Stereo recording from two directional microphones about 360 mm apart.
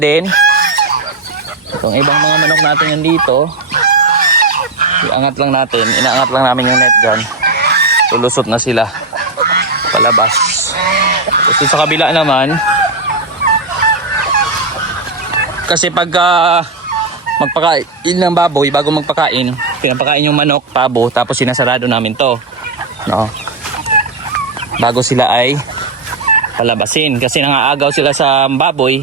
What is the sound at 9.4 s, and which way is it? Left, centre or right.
Honk, right.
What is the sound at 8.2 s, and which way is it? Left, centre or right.
Speech, centre.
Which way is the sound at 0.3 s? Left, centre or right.
Right.